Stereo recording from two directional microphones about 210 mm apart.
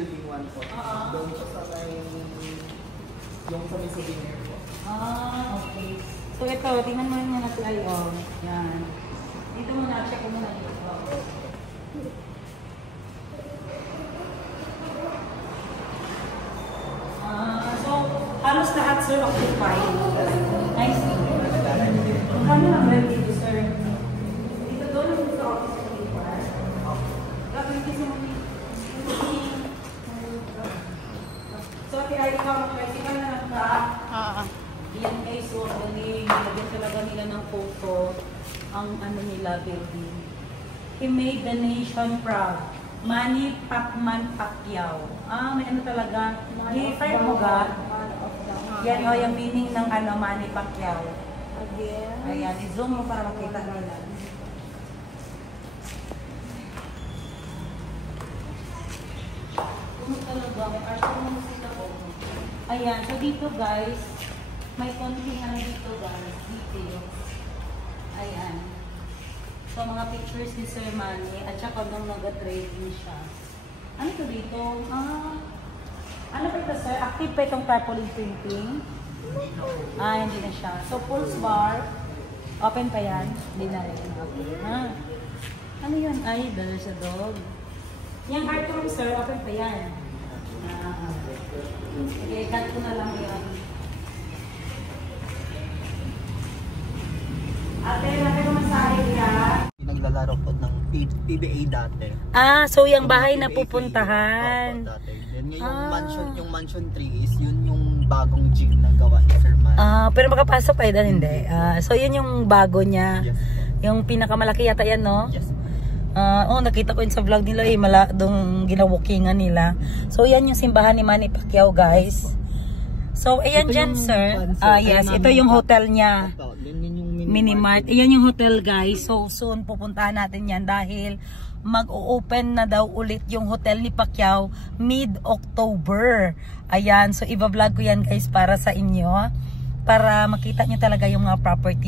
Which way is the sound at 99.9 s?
20° left (ahead or behind).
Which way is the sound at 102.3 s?
Centre (ahead or behind).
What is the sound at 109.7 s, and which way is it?
Speech, centre (ahead or behind).